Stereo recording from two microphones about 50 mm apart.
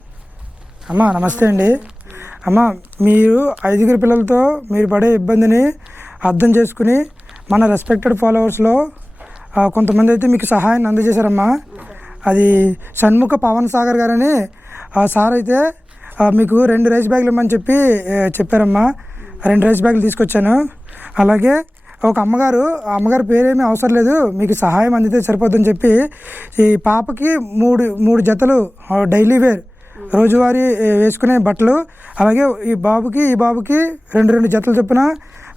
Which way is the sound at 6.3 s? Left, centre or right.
Right.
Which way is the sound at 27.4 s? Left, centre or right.
Right.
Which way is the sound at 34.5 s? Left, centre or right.
Right.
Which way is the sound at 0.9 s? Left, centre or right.
Right.